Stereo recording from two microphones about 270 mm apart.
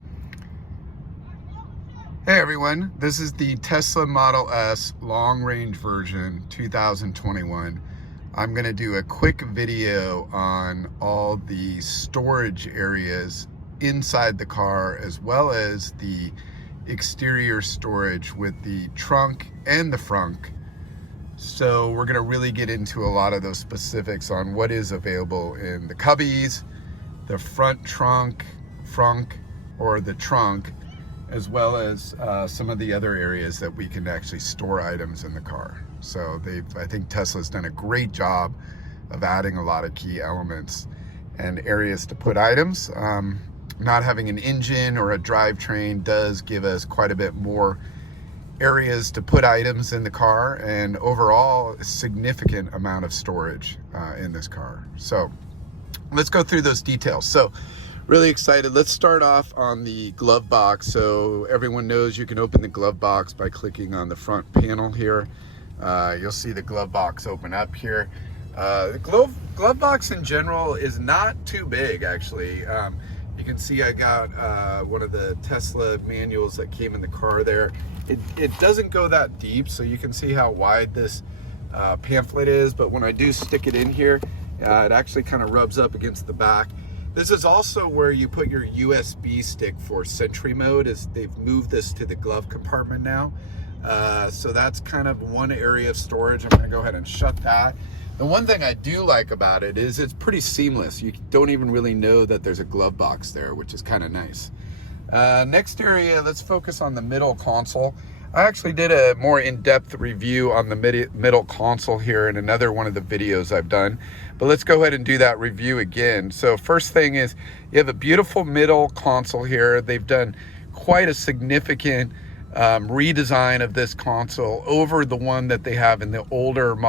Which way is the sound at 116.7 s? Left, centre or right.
Centre.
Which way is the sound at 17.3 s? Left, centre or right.
Centre.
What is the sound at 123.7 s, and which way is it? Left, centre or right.
Speech, centre.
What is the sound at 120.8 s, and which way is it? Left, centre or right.
Speech, centre.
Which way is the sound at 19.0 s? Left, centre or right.
Centre.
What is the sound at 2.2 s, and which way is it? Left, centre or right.
Speech, centre.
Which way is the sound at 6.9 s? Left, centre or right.
Centre.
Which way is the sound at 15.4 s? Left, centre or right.
Centre.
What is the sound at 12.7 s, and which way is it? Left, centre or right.
Speech, centre.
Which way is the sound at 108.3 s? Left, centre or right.
Centre.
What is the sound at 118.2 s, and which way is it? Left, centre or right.
Speech, centre.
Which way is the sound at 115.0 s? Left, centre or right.
Centre.